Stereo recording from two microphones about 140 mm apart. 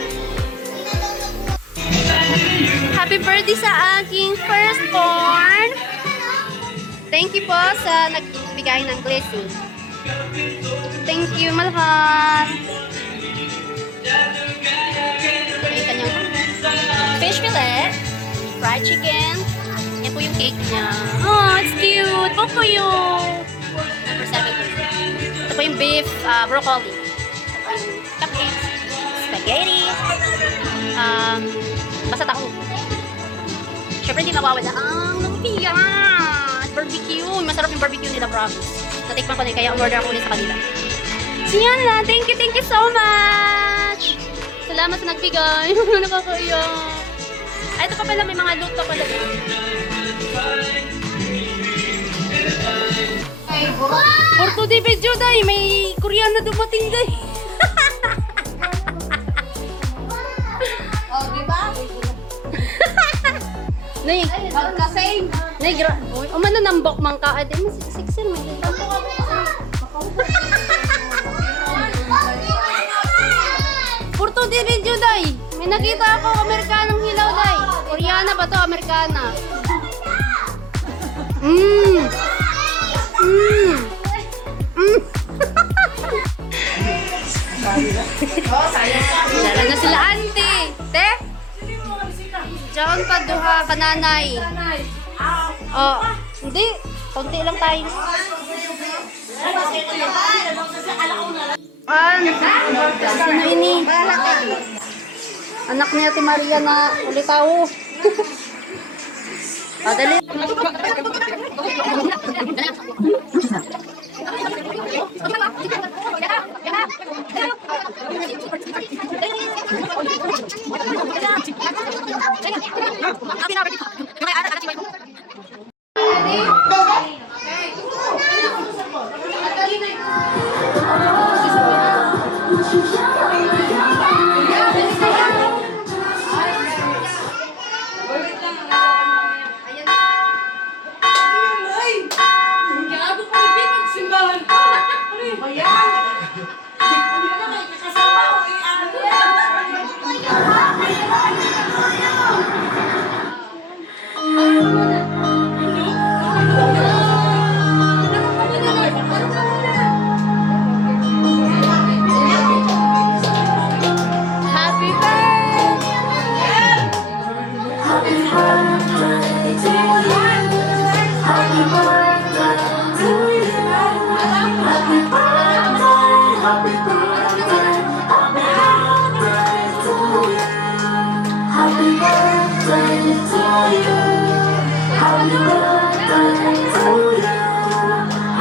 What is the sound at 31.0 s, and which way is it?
Speech, 10° right (ahead or behind).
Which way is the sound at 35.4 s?
35° right (ahead or behind).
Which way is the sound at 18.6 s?
10° left (ahead or behind).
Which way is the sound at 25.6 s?
5° right (ahead or behind).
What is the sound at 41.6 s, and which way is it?
A woman's voice, centre (ahead or behind).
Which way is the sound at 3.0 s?
5° right (ahead or behind).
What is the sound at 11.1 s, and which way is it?
Speech, 5° right (ahead or behind).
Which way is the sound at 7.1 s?
5° right (ahead or behind).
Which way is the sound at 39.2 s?
5° right (ahead or behind).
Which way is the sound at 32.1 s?
10° right (ahead or behind).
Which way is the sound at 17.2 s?
Centre (ahead or behind).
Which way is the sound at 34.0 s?
10° right (ahead or behind).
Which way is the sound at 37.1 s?
5° right (ahead or behind).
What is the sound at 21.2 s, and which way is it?
Speech, 5° right (ahead or behind).